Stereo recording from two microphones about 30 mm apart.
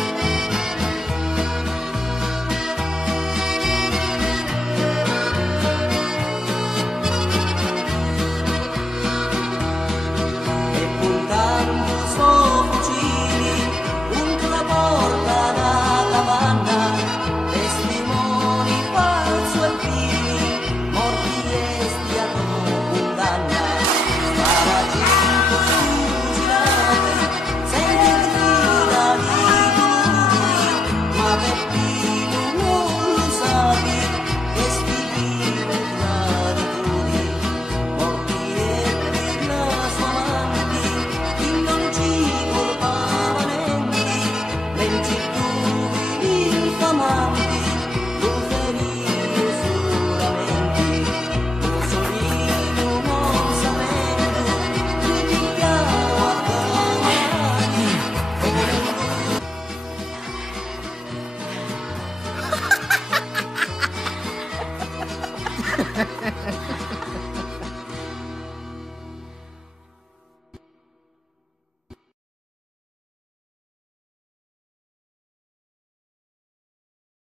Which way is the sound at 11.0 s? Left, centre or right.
Centre.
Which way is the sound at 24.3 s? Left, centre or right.
Centre.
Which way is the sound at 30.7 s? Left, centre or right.
Centre.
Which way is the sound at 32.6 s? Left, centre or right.
Centre.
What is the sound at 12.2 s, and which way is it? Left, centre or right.
Music, right.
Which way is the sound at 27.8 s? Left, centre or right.
Centre.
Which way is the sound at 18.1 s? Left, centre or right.
Centre.